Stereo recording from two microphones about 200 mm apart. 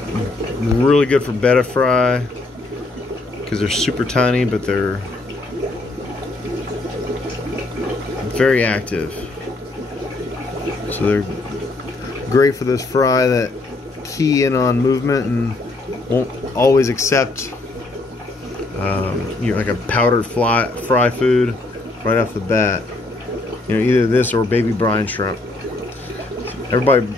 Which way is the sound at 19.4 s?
10° left (ahead or behind).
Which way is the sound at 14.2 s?
15° left (ahead or behind).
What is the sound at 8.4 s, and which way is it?
Speech, 5° left (ahead or behind).